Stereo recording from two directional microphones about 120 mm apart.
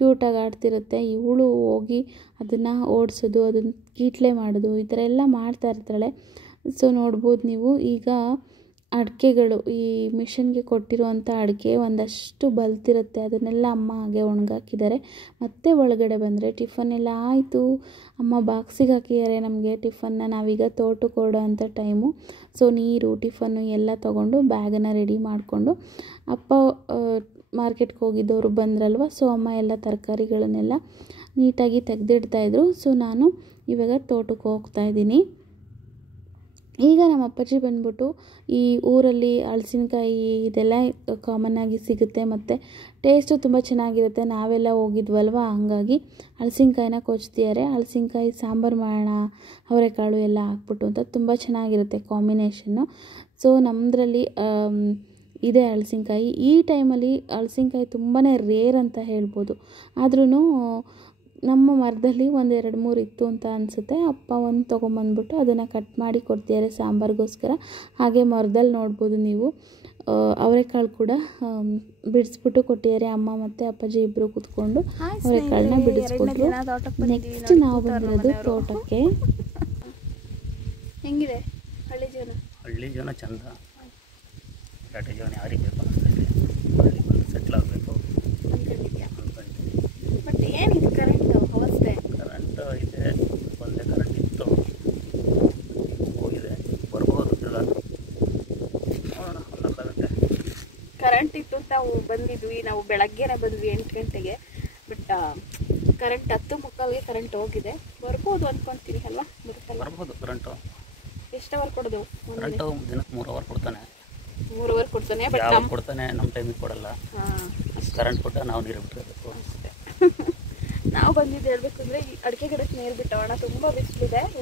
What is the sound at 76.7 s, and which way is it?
Speech, 15° right (ahead or behind).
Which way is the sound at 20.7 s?
45° right (ahead or behind).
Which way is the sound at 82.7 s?
Centre (ahead or behind).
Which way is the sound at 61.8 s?
45° right (ahead or behind).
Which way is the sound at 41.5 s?
45° right (ahead or behind).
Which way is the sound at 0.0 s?
45° right (ahead or behind).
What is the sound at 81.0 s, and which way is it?
Speech, 40° left (ahead or behind).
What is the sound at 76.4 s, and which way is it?
Speech, 5° right (ahead or behind).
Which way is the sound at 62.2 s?
45° right (ahead or behind).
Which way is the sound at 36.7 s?
45° right (ahead or behind).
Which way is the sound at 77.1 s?
45° right (ahead or behind).